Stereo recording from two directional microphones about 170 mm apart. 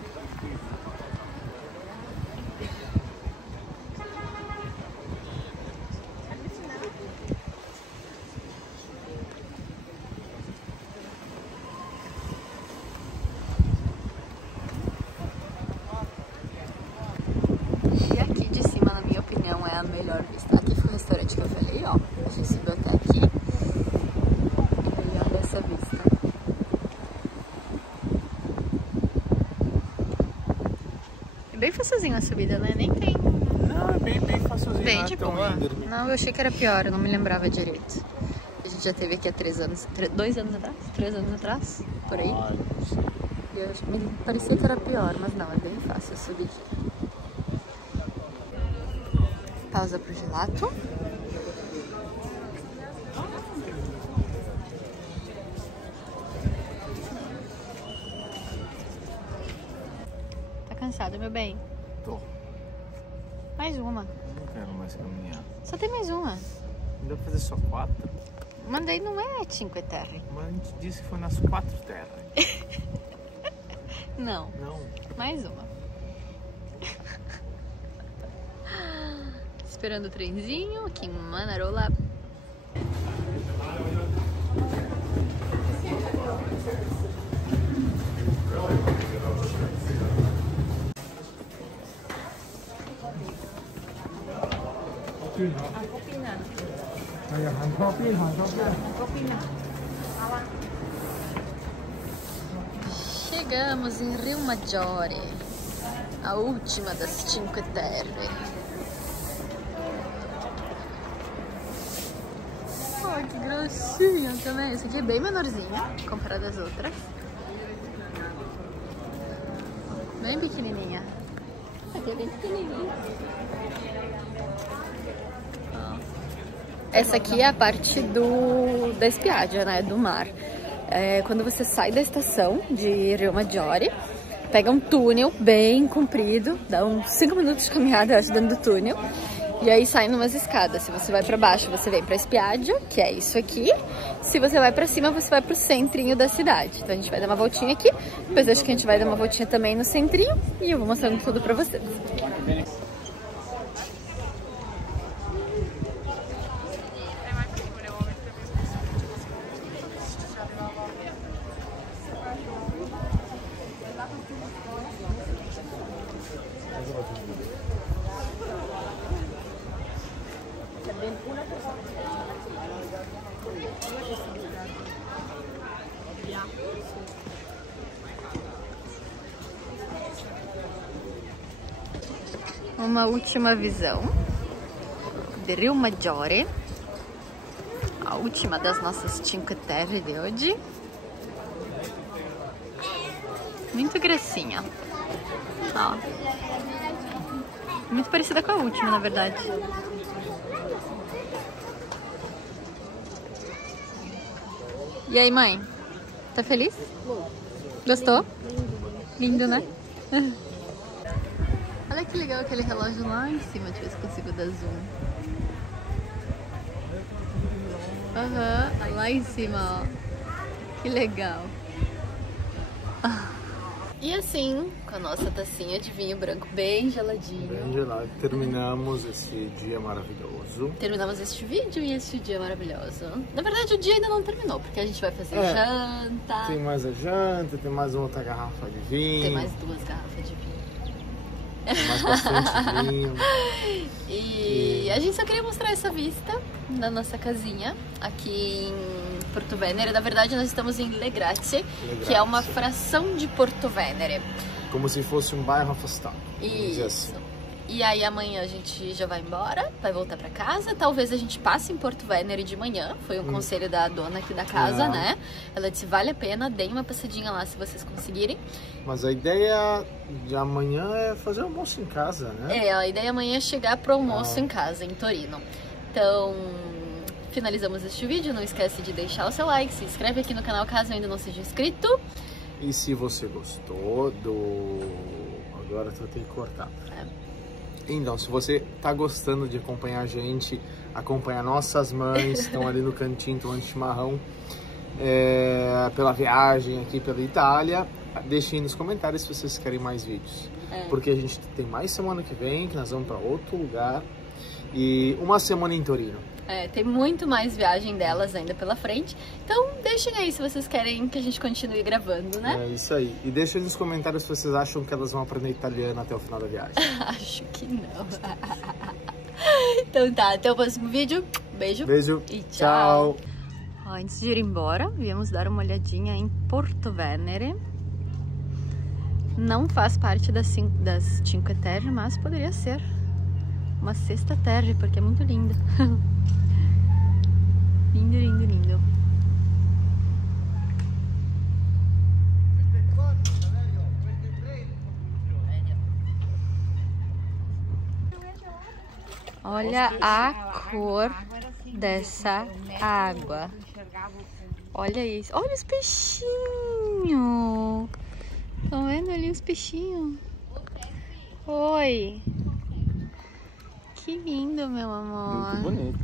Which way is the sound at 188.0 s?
15° right (ahead or behind).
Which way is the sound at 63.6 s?
15° right (ahead or behind).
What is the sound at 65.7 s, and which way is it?
Speech, 15° right (ahead or behind).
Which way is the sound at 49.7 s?
15° right (ahead or behind).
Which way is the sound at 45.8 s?
15° right (ahead or behind).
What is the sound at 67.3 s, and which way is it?
Speech, centre (ahead or behind).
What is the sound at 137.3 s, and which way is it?
A woman's voice, 10° left (ahead or behind).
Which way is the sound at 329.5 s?
10° right (ahead or behind).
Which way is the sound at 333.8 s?
10° right (ahead or behind).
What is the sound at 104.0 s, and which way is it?
Speech, 25° right (ahead or behind).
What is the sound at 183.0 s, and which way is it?
Speech, 15° right (ahead or behind).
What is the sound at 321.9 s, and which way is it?
A man's voice, 15° left (ahead or behind).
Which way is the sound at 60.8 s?
10° right (ahead or behind).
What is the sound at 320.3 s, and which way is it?
Speech, centre (ahead or behind).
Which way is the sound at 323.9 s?
15° right (ahead or behind).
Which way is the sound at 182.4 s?
15° right (ahead or behind).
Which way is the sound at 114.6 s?
20° right (ahead or behind).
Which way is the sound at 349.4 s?
10° right (ahead or behind).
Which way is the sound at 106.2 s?
20° right (ahead or behind).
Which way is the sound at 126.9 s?
5° left (ahead or behind).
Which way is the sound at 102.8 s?
25° right (ahead or behind).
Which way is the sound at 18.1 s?
10° right (ahead or behind).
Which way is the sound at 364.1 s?
10° right (ahead or behind).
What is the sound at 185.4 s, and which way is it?
Speech, 15° right (ahead or behind).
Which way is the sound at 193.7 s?
10° right (ahead or behind).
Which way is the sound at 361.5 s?
5° right (ahead or behind).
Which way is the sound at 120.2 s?
20° right (ahead or behind).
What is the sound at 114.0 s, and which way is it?
Speech, 20° right (ahead or behind).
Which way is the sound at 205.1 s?
20° right (ahead or behind).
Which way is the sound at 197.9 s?
10° right (ahead or behind).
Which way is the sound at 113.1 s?
20° right (ahead or behind).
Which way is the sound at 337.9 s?
10° right (ahead or behind).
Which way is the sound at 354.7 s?
10° right (ahead or behind).